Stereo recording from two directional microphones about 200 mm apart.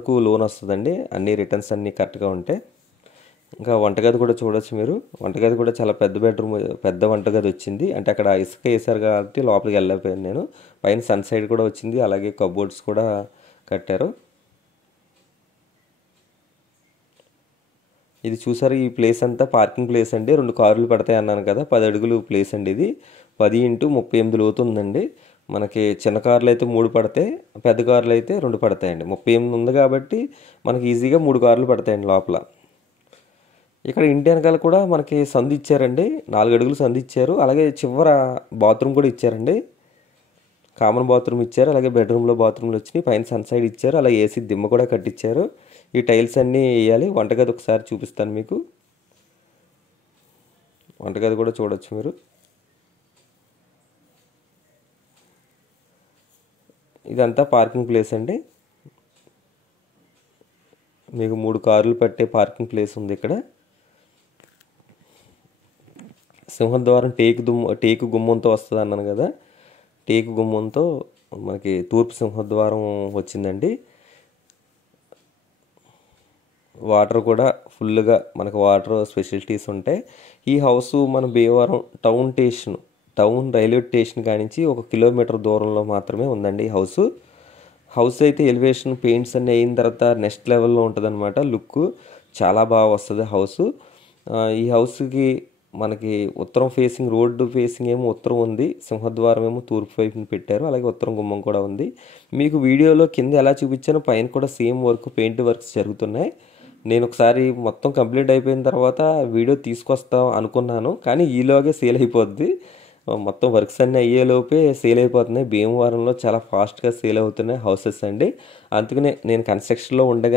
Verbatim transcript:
కు లోన్ వస్తుందండి అన్ని రిటర్న్స్ అన్నీ కరెక్ట్గా ఉంటే. ఇంకా వంటగది కూడా చూడొచ్చు మీరు. వంటగది కూడా చాలా పెద్ద బెడ్రూమ్, పెద్ద వంటగది వచ్చింది. అంటే అక్కడ ఇసుక వేసారు కాబట్టి లోపలికి వెళ్ళకపోయాను నేను. పైన సన్ సైడ్ కూడా వచ్చింది, అలాగే కబోర్డ్స్ కూడా కట్టారు. ఇది చూసారు, ఈ ప్లేస్ అంతా పార్కింగ్ ప్లేస్ అండి. రెండు కార్లు పడతాయి అన్నాను కదా, పది అడుగులు ప్లేస్ అండి. ఇది పది ఇంటూ ముప్పై ఎనిమిది లోతు ఉందండి. మనకి చిన్న కార్లు అయితే మూడు పడతాయి, పెద్ద కార్లు అయితే రెండు పడతాయండి. ముప్పై ఎనిమిది ఉంది కాబట్టి మనకి ఈజీగా మూడు కార్లు పడతాయండి లోపల. ఇక్కడ ఇంటి వెనకాల కూడా మనకి సందు ఇచ్చారండి, నాలుగు అడుగులు సందు ఇచ్చారు. అలాగే చివర బాత్రూమ్ కూడా ఇచ్చారండి, కామన్ బాత్రూమ్ ఇచ్చారు. అలాగే బెడ్రూమ్లో బాత్రూమ్లు వచ్చినాయి, పైన సన్ సైడ్ ఇచ్చారు. అలాగే ఏసీ దిమ్మ కూడా కట్టించారు. ఈ టైల్స్ అన్నీ వేయాలి. వంటగది ఒకసారి చూపిస్తాను మీకు. వంటగది కూడా చూడొచ్చు మీరు. ఇదంతా పార్కింగ్ ప్లేస్ అండి. మీకు మూడు కార్లు పట్టే పార్కింగ్ ప్లేస్ ఉంది ఇక్కడ. సింహద్వారం టేకు దుమ్ము టేకు గుమ్మంతో వస్తుంది అన్నాను కదా, టేకు గుమ్మంతో మనకి తూర్పు సింహద్వారం వచ్చిందండి. వాటర్ కూడా ఫుల్గా మనకు వాటర్ స్పెషాలిటీస్ ఉంటాయి. ఈ హౌస్ మన Bhimavaram town station town railway station కానించి ఒక కిలోమీటర్ దూరంలో మాత్రమే ఉందండి ఈ హౌస్. హౌస్ అయితే ఎలివేషన్ పెయింట్స్ అన్నీ అయిన తర్వాత నెక్స్ట్ లెవెల్లో ఉంటుంది అనమాట. లుక్ చాలా బాగా వస్తుంది హౌస్. ఈ హౌస్కి మనకి ఉత్తరం ఫేసింగ్, రోడ్డు ఫేసింగ్ ఏమో ఉత్తరం ఉంది, సింహద్వారం ఏమో తూర్పు వైపుని పెట్టారు. అలాగే ఉత్తరం గుమ్మం కూడా ఉంది. మీకు వీడియోలో కింద ఎలా చూపించానో పైన కూడా సేమ్ వర్క్, పెయింట్ వర్క్స్ జరుగుతున్నాయి. నేను ఒకసారి మొత్తం కంప్లీట్ అయిపోయిన తర్వాత వీడియో తీసుకొస్తాం అనుకున్నాను, కానీ ఈలోగే సేల్ అయిపోద్ది. మొత్తం వర్క్స్ అన్నీ అయ్యేలోపే సేల్ అయిపోతున్నాయి. భీమవరంలో చాలా ఫాస్ట్గా సేల్ అవుతున్నాయి హౌసెస్ అండి. అందుకనే నేను కన్స్ట్రక్షన్లో ఉండగా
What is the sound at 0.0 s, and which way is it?
Speech, 30° left (ahead or behind).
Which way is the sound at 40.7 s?
30° left (ahead or behind).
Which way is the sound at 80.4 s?
35° left (ahead or behind).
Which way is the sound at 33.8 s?
35° left (ahead or behind).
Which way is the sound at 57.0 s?
35° left (ahead or behind).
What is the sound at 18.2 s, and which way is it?
Speech, 30° left (ahead or behind).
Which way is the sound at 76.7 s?
30° left (ahead or behind).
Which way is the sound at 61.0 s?
30° left (ahead or behind).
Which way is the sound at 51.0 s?
30° left (ahead or behind).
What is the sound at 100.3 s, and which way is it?
Speech, 30° left (ahead or behind).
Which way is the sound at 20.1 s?
30° left (ahead or behind).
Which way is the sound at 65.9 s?
30° left (ahead or behind).